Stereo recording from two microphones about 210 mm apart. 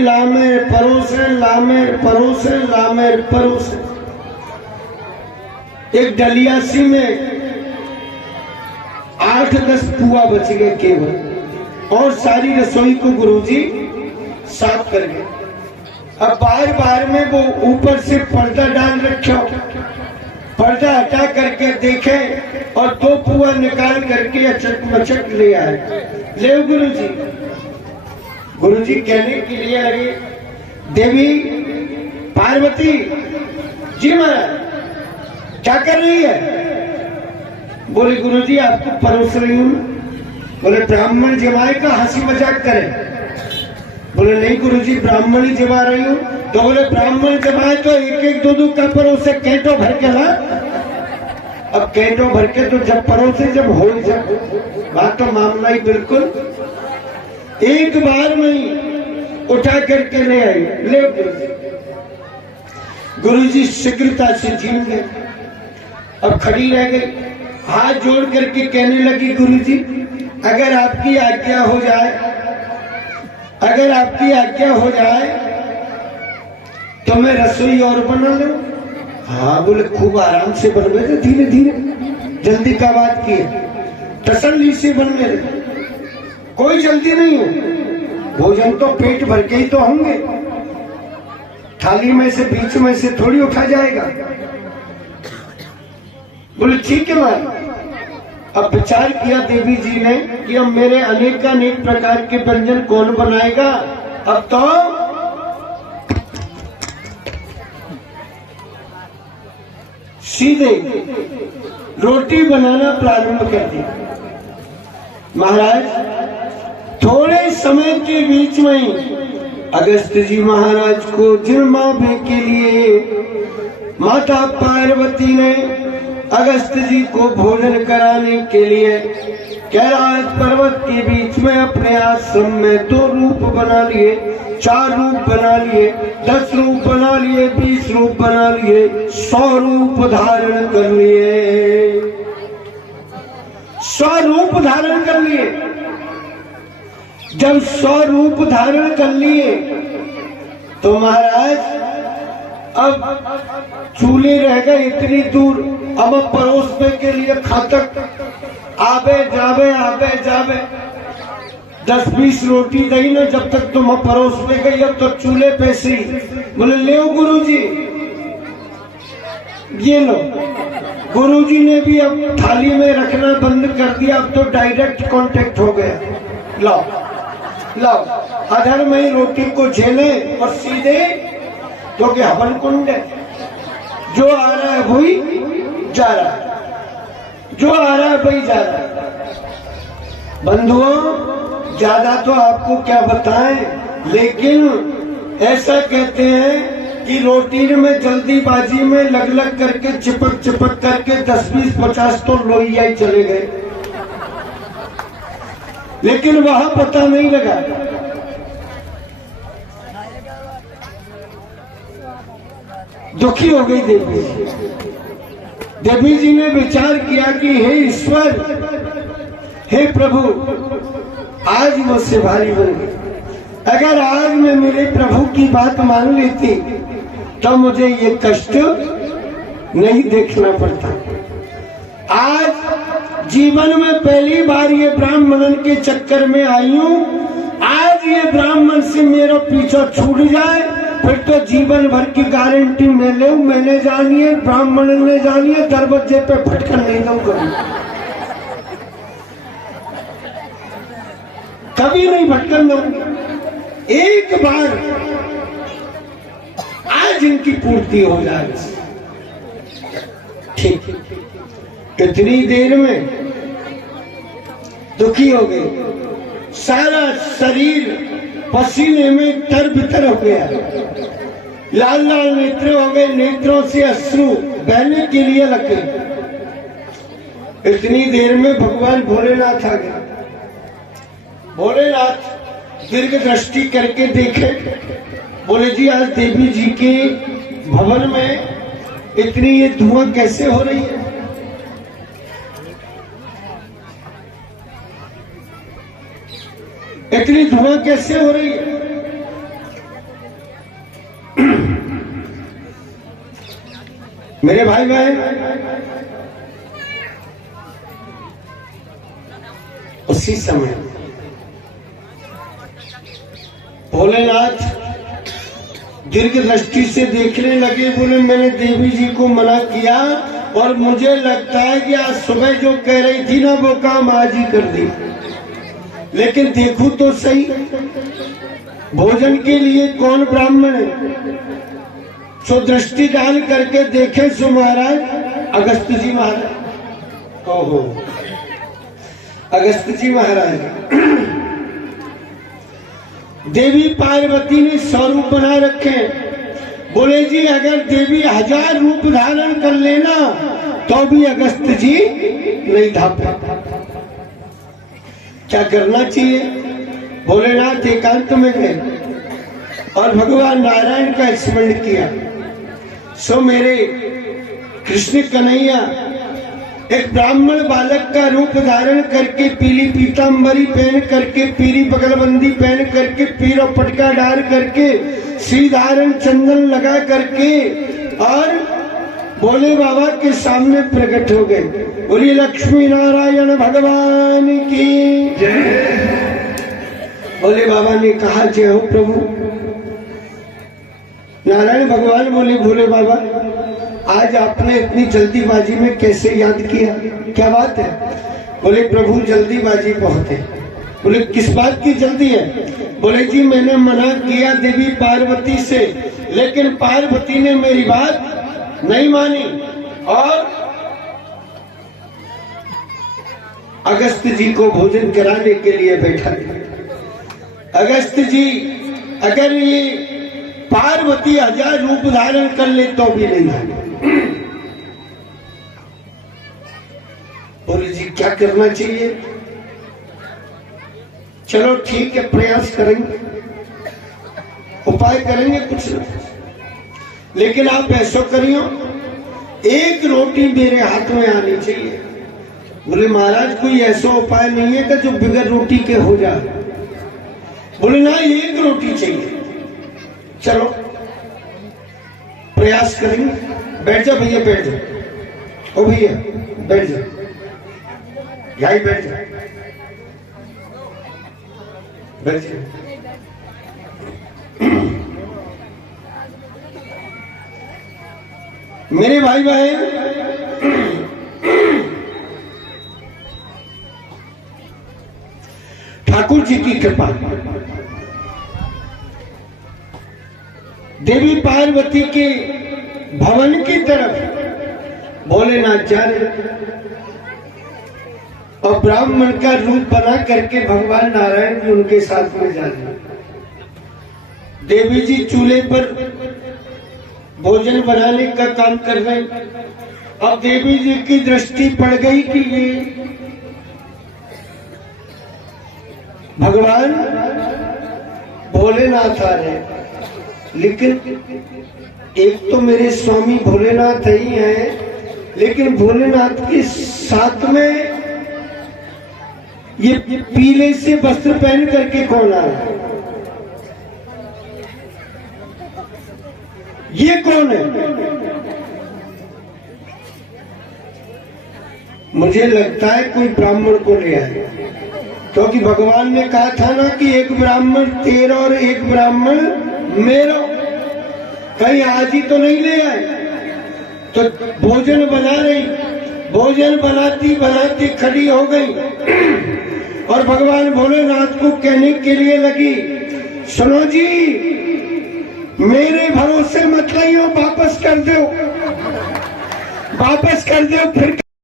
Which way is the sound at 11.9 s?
30° left (ahead or behind).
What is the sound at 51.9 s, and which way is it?
Speech, 30° left (ahead or behind).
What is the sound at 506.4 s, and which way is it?
A man's voice, 30° left (ahead or behind).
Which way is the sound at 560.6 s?
50° left (ahead or behind).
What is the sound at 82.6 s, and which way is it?
A man's voice, 30° left (ahead or behind).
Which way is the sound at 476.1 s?
30° left (ahead or behind).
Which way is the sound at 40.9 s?
30° left (ahead or behind).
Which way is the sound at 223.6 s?
30° left (ahead or behind).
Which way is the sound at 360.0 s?
30° left (ahead or behind).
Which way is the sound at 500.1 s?
30° left (ahead or behind).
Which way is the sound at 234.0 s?
30° left (ahead or behind).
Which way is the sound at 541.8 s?
30° left (ahead or behind).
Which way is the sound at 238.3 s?
30° left (ahead or behind).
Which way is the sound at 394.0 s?
30° left (ahead or behind).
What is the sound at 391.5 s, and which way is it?
A man's voice, 30° left (ahead or behind).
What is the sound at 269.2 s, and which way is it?
A man's voice, 30° left (ahead or behind).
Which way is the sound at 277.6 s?
30° left (ahead or behind).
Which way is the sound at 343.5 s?
30° left (ahead or behind).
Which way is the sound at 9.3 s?
30° left (ahead or behind).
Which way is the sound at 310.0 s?
30° left (ahead or behind).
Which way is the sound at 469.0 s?
30° left (ahead or behind).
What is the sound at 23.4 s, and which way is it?
Speech, 30° left (ahead or behind).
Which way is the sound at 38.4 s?
30° left (ahead or behind).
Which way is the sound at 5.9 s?
30° left (ahead or behind).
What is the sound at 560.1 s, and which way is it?
A man's voice, 30° left (ahead or behind).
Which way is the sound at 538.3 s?
30° left (ahead or behind).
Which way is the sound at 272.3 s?
30° left (ahead or behind).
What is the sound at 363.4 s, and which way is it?
Speech, 30° left (ahead or behind).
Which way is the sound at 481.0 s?
30° left (ahead or behind).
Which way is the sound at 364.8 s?
30° left (ahead or behind).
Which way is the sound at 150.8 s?
30° left (ahead or behind).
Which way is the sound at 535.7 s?
30° left (ahead or behind).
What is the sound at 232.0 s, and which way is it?
A man's voice, 30° left (ahead or behind).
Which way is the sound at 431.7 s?
30° left (ahead or behind).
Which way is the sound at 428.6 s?
30° left (ahead or behind).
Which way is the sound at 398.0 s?
30° left (ahead or behind).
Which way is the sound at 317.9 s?
45° left (ahead or behind).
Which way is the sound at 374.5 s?
30° left (ahead or behind).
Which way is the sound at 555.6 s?
30° left (ahead or behind).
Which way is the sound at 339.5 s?
30° left (ahead or behind).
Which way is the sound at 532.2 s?
30° left (ahead or behind).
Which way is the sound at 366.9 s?
30° left (ahead or behind).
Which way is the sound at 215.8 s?
30° left (ahead or behind).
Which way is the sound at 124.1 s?
30° left (ahead or behind).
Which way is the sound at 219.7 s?
30° left (ahead or behind).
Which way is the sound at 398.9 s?
30° left (ahead or behind).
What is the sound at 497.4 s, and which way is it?
A man's voice, 30° left (ahead or behind).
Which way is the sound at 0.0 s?
30° left (ahead or behind).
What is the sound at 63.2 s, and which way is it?
Speech, 30° left (ahead or behind).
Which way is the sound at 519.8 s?
30° left (ahead or behind).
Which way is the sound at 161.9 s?
30° left (ahead or behind).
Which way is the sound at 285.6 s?
30° left (ahead or behind).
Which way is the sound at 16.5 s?
30° left (ahead or behind).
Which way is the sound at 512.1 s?
30° left (ahead or behind).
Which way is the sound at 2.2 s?
30° left (ahead or behind).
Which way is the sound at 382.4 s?
30° left (ahead or behind).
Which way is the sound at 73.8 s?
30° left (ahead or behind).